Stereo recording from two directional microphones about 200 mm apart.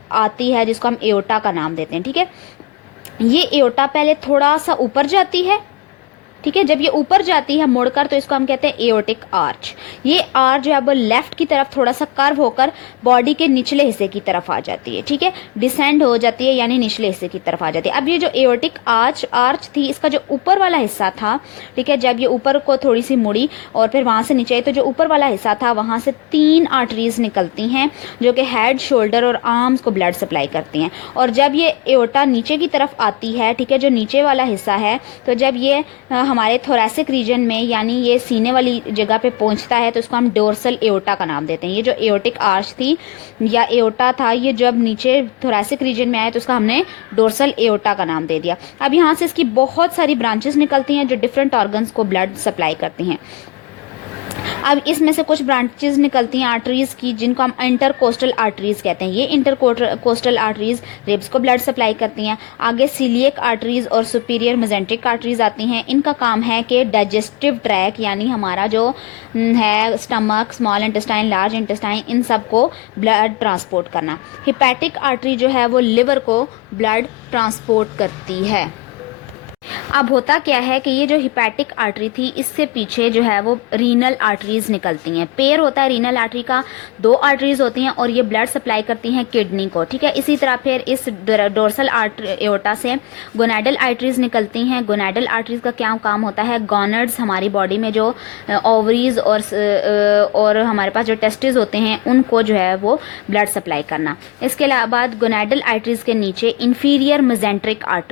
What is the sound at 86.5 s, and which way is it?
A woman's voice, 35° left (ahead or behind).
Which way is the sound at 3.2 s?
50° left (ahead or behind).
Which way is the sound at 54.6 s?
50° left (ahead or behind).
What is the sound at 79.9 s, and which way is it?
A woman's voice, 45° left (ahead or behind).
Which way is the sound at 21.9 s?
50° left (ahead or behind).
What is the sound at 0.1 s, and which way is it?
A woman's voice, 50° left (ahead or behind).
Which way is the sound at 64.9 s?
50° left (ahead or behind).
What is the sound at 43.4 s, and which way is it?
Speech, 50° left (ahead or behind).